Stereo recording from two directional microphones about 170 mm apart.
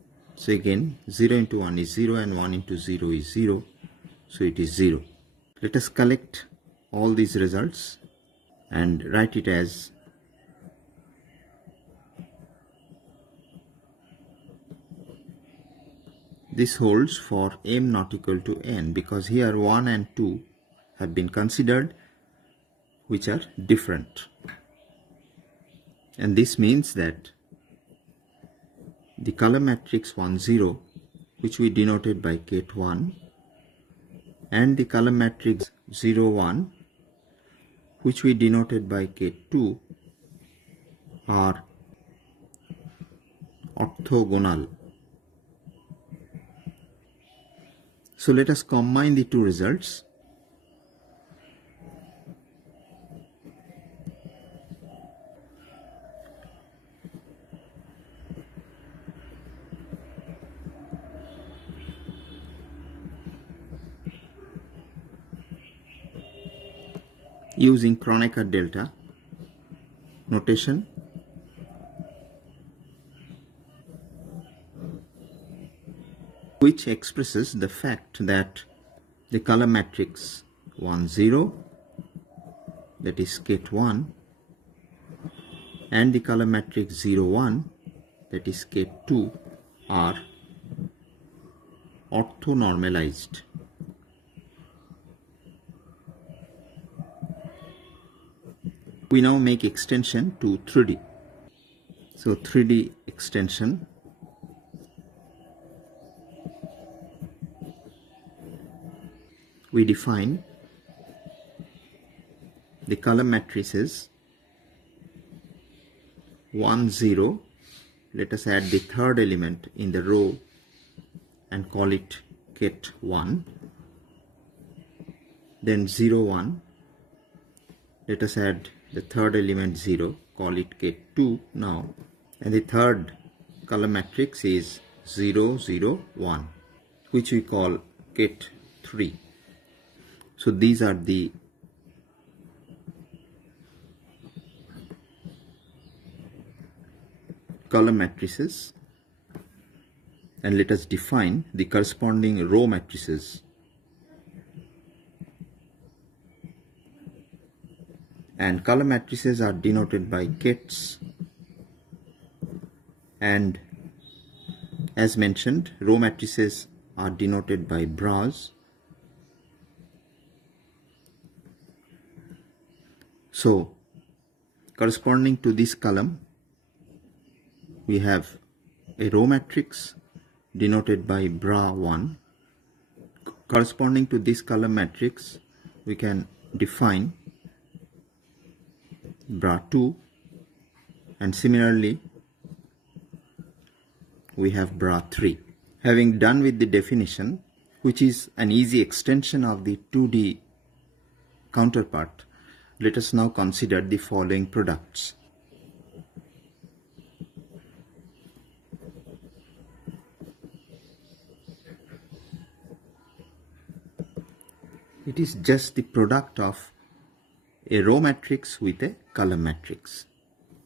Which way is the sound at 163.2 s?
85° right.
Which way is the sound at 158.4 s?
85° right.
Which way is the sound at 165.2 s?
90° right.